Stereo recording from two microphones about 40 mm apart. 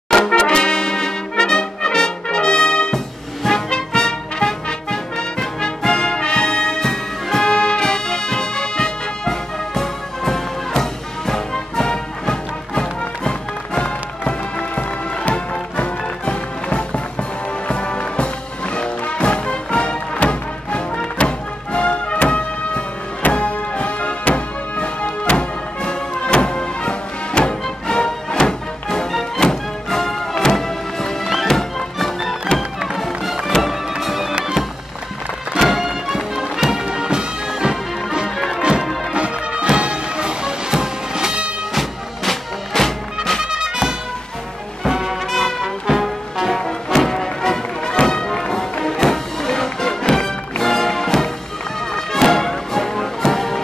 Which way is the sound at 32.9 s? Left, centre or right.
Centre.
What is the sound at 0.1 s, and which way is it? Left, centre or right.
Brass instrument, centre.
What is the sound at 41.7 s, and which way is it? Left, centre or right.
Music, centre.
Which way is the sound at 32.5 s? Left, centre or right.
Left.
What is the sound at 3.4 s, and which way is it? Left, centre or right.
Music, centre.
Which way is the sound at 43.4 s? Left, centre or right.
Centre.